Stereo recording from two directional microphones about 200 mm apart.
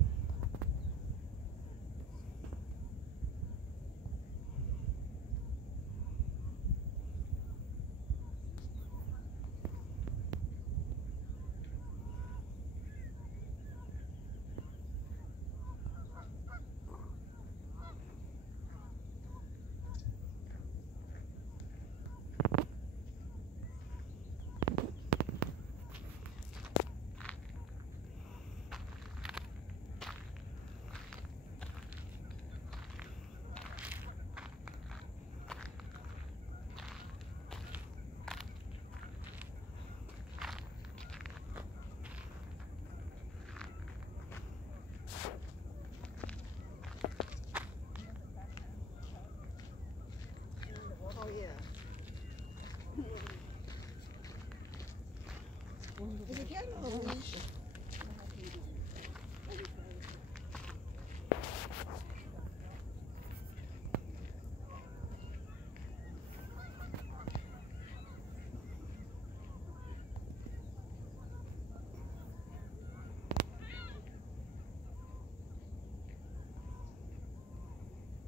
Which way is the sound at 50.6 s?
20° left (ahead or behind).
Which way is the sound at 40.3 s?
Centre (ahead or behind).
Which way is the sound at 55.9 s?
15° right (ahead or behind).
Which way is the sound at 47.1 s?
10° right (ahead or behind).